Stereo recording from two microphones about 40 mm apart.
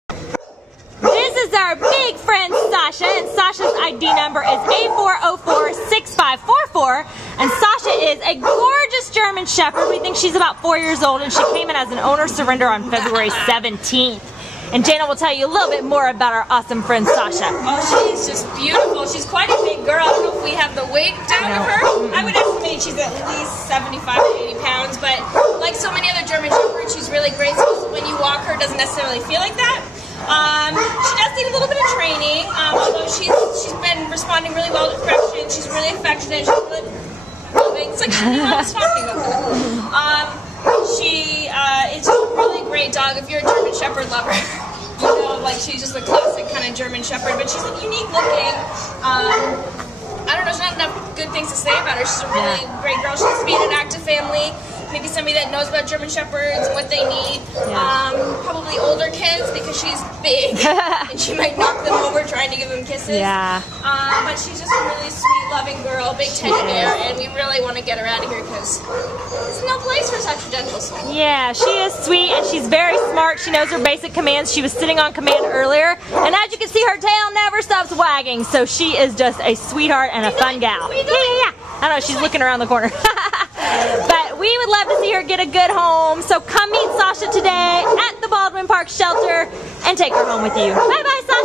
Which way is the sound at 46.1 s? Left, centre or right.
Centre.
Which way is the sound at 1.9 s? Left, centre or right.
Centre.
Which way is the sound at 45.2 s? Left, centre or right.
Centre.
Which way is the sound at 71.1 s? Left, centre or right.
Centre.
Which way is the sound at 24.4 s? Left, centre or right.
Centre.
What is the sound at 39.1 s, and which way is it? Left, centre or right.
Speech, centre.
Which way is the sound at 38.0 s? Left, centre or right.
Centre.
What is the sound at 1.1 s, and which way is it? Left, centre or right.
Dog, centre.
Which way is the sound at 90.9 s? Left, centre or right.
Centre.